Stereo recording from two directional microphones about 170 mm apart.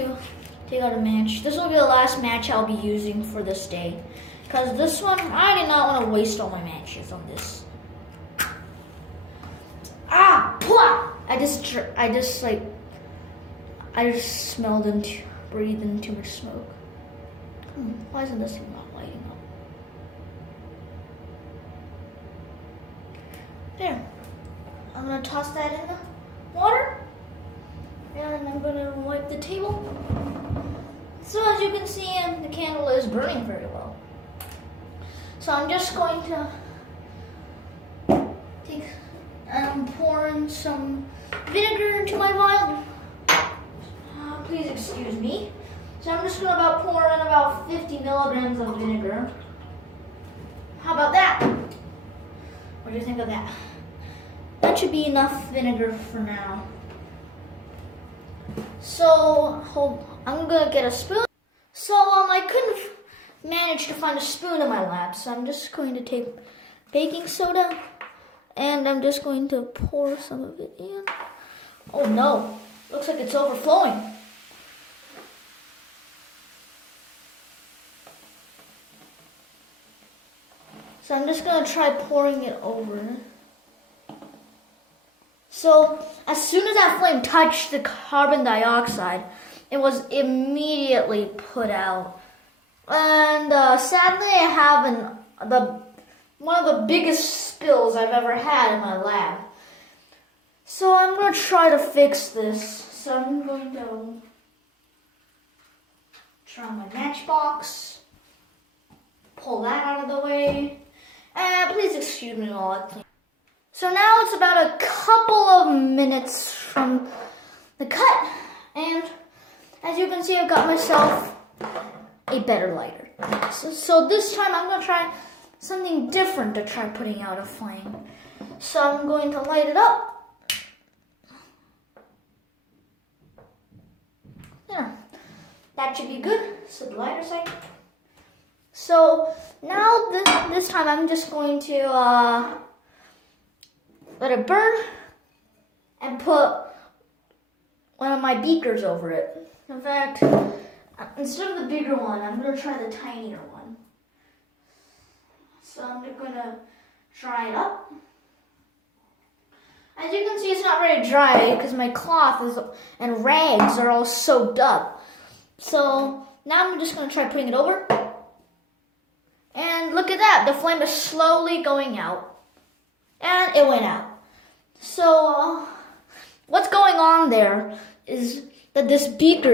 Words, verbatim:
Take out a match. This will be the last match I'll be using for this day. Because this one, I did not want to waste all my matches on this. Ah! Pwah! I just, I just like, I just smelled and breathed in too much smoke. Hmm, why isn't this thing not lighting up? There. I'm going to toss that in the water. And I'm going to wipe the table. So as you can see, the candle is burning very well. So I'm just going to take, I'm pouring some vinegar into my vial. Uh, please excuse me. So I'm just going to about pour in about fifty milligrams of vinegar. How about that? What do you think of that? That should be enough vinegar for now. So hold, I'm going to get a spoon. So um, I couldn't manage to find a spoon in my lab, so I'm just going to take baking soda and I'm just going to pour some of it in. Oh no, looks like it's overflowing. So I'm just going to try pouring it over. So as soon as that flame touched the carbon dioxide, it was immediately put out. And uh, sadly, I have an, the one of the biggest spills I've ever had in my lab. So I'm going to try to fix this. So I'm going to try my matchbox, pull that out of the way, and please excuse me while I clean. So now it's about a couple of minutes from the cut, and as you can see, I've got myself a better lighter. So, so this time I'm going to try something different to try putting out a flame. So I'm going to light it up. There. That should be good. So the lighter side. So now this, this time I'm just going to uh, let it burn and put one of my beakers over it. In fact, instead of the bigger one, I'm going to try the tinier one. So I'm just going to dry it up. As you can see, it's not very dry because my cloth is, and rags are all soaked up. So now I'm just going to try putting it over. And look at that, the flame is slowly going out. And it went out. So uh, what's going on there is that this beaker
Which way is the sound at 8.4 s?
50° left (ahead or behind).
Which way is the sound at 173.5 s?
35° left (ahead or behind).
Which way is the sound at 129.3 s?
15° left (ahead or behind).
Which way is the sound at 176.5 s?
Centre (ahead or behind).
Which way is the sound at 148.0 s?
15° left (ahead or behind).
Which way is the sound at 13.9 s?
50° left (ahead or behind).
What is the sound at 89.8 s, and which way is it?
A woman's voice, 5° left (ahead or behind).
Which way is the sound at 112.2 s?
5° left (ahead or behind).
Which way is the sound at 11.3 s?
50° left (ahead or behind).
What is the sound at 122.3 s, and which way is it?
A child's voice, 20° left (ahead or behind).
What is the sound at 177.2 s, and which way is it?
A woman's voice, 20° left (ahead or behind).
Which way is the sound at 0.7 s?
35° left (ahead or behind).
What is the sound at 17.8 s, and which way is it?
A woman's voice, 45° left (ahead or behind).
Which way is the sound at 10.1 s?
40° left (ahead or behind).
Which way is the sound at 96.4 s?
25° left (ahead or behind).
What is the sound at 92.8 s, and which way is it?
Child singing, 20° left (ahead or behind).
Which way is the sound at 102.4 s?
25° left (ahead or behind).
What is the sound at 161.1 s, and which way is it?
A woman's voice, 15° left (ahead or behind).